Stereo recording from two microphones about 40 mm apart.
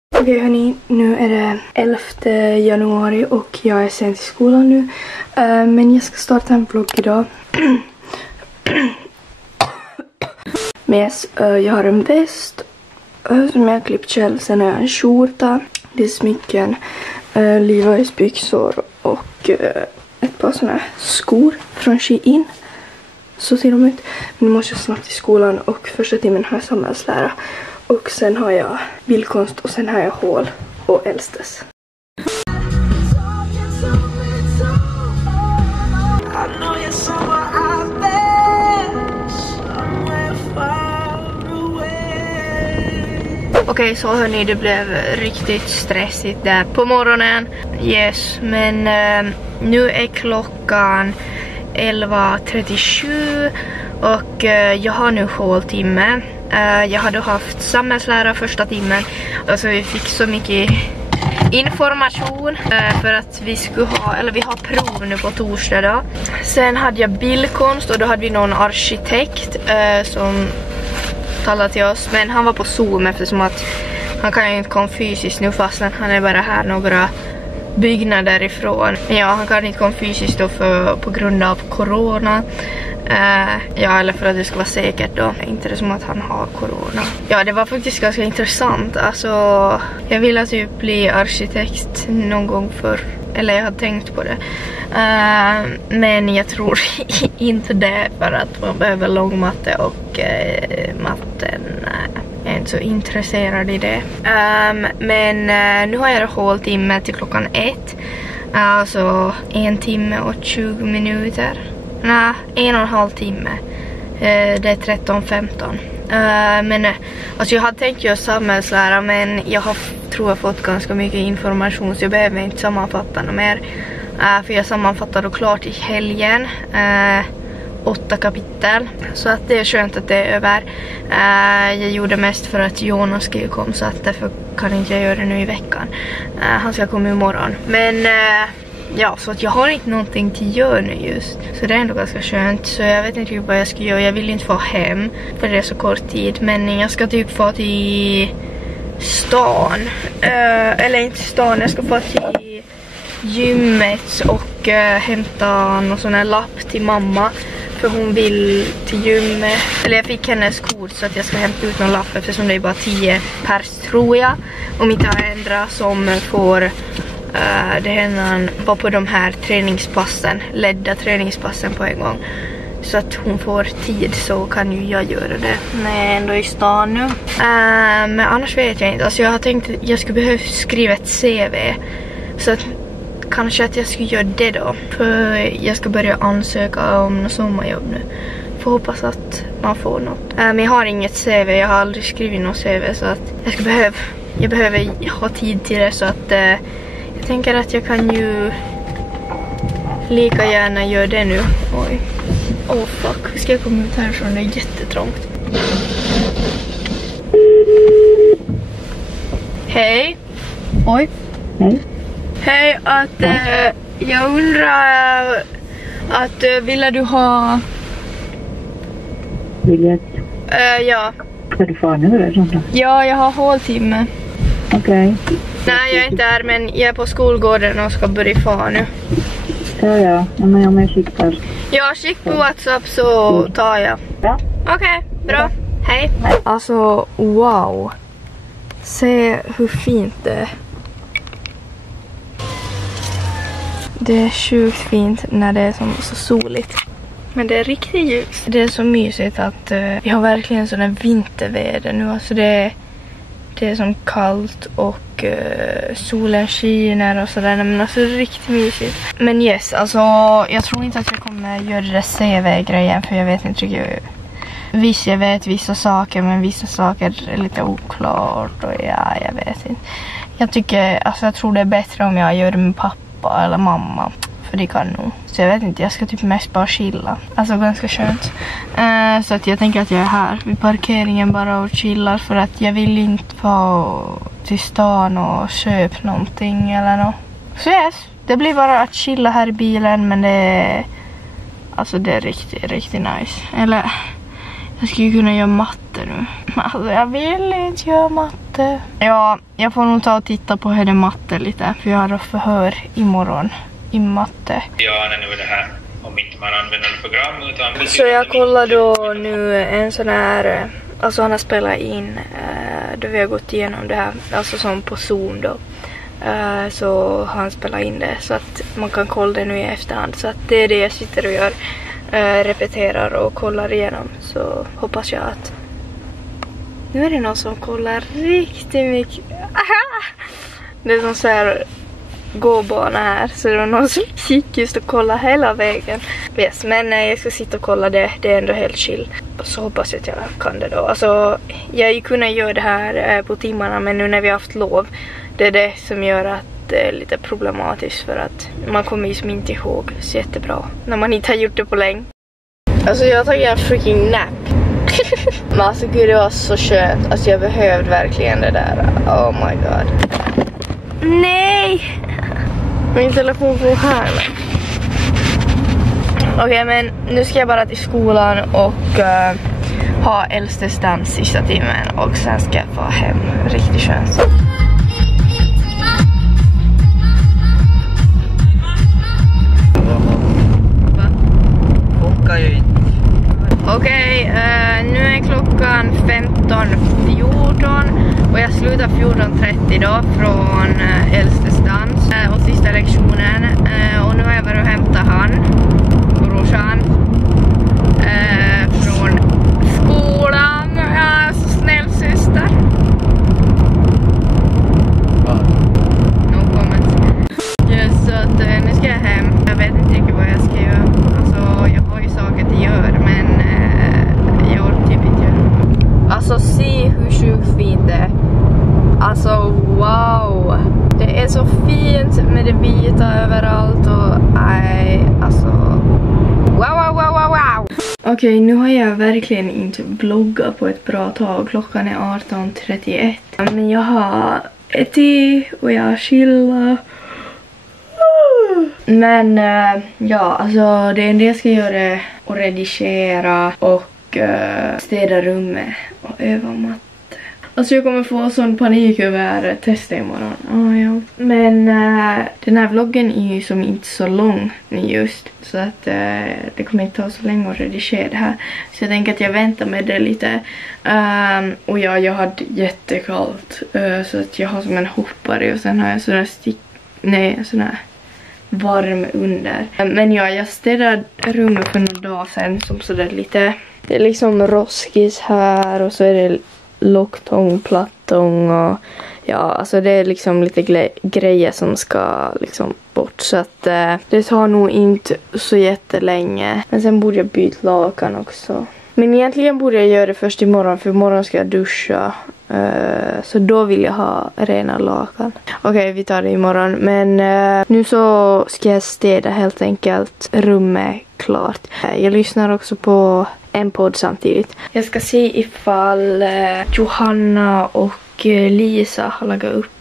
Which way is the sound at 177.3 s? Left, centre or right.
Centre.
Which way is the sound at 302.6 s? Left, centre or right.
Right.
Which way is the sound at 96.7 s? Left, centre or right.
Right.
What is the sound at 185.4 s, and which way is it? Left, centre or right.
Speech, right.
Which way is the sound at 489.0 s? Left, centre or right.
Centre.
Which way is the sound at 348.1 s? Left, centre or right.
Centre.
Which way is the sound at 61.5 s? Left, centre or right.
Centre.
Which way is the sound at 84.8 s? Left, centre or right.
Centre.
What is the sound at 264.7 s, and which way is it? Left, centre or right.
Speech, centre.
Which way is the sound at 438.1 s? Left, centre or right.
Centre.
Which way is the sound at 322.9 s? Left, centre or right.
Centre.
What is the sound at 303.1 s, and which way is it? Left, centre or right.
Speech, centre.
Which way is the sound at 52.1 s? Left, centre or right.
Centre.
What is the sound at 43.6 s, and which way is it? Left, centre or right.
Speech, centre.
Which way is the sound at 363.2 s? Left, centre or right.
Centre.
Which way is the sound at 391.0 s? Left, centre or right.
Centre.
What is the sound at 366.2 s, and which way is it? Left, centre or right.
Speech, centre.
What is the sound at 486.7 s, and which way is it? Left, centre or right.
Speech, centre.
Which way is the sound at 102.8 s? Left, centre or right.
Right.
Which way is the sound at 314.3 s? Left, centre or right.
Centre.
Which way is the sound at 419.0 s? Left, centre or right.
Centre.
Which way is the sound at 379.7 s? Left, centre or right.
Centre.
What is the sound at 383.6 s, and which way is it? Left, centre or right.
Vehicle, right.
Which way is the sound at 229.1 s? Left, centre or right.
Right.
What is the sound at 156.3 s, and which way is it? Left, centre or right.
Speech, right.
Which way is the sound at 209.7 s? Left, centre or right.
Centre.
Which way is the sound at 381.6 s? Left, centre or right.
Left.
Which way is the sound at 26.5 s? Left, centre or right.
Left.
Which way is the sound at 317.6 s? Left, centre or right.
Centre.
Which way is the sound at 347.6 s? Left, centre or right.
Centre.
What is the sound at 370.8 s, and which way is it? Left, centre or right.
Speech, centre.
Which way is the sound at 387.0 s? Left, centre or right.
Centre.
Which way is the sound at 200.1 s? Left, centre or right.
Centre.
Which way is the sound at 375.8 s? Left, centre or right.
Right.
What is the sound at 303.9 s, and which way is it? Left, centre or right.
Speech, centre.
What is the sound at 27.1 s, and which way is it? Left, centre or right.
Speech, centre.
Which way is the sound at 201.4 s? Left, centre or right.
Right.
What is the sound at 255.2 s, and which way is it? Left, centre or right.
Speech, centre.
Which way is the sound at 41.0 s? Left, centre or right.
Centre.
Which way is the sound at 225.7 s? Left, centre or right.
Centre.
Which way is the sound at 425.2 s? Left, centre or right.
Centre.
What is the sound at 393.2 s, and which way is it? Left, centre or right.
Speech, right.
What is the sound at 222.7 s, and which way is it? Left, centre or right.
Speech, right.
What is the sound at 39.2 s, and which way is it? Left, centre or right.
Music, right.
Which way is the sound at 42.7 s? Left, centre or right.
Right.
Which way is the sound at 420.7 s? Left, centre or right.
Centre.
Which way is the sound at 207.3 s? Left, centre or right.
Centre.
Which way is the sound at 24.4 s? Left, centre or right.
Centre.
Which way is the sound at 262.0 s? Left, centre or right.
Centre.